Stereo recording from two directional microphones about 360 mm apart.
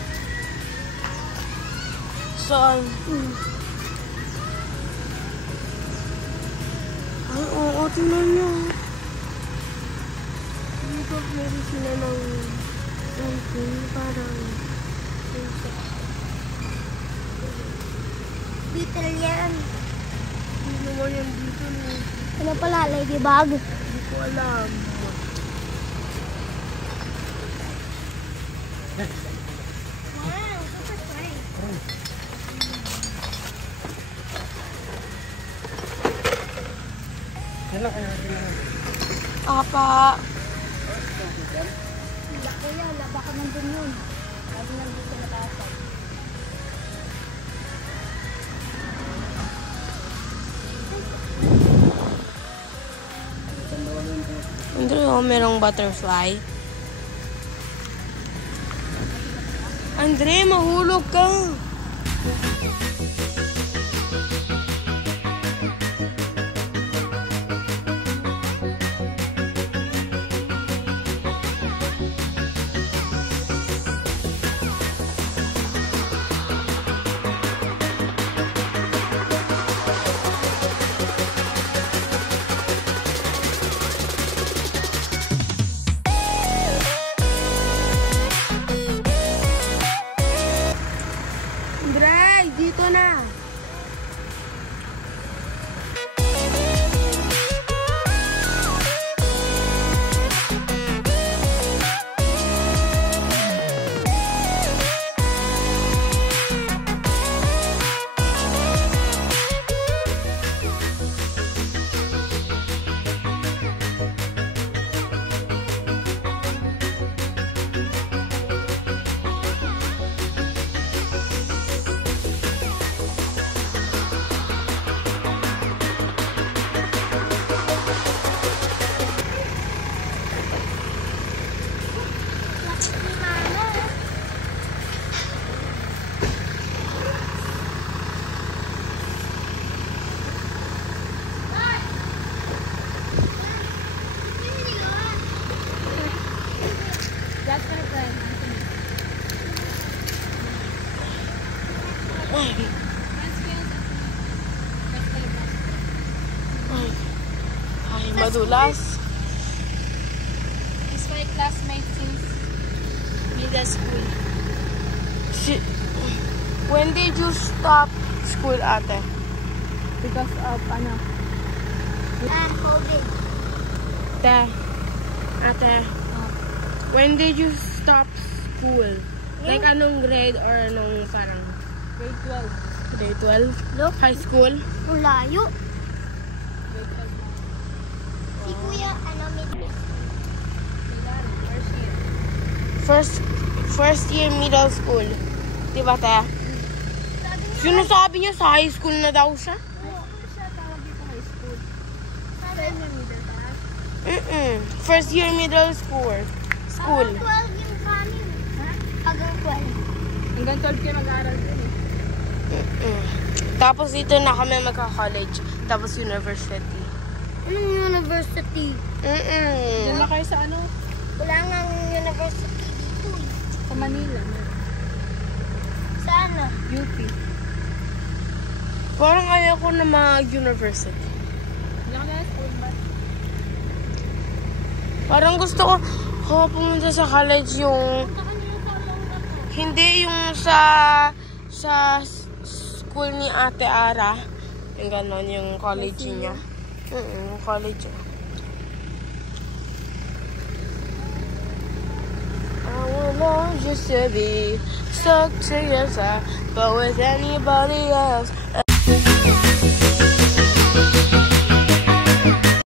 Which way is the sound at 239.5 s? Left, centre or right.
Centre.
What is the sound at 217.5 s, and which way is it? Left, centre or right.
Speech, left.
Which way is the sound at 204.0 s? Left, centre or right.
Left.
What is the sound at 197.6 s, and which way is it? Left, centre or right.
Speech, centre.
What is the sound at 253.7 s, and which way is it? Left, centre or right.
Speech, centre.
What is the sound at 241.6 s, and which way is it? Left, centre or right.
Speech, centre.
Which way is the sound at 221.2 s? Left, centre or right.
Left.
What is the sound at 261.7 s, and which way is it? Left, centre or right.
Music, centre.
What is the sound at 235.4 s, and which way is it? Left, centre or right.
Speech, centre.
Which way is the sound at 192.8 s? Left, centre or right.
Left.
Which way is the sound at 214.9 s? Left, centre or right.
Centre.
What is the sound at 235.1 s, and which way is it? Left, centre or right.
Speech, left.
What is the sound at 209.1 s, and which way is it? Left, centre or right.
Vehicle, left.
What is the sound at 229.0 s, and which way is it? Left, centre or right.
Speech, left.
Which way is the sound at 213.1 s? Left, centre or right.
Centre.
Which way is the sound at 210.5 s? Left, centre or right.
Left.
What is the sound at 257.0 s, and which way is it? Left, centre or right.
Speech, centre.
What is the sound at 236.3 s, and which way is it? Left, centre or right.
Speech, centre.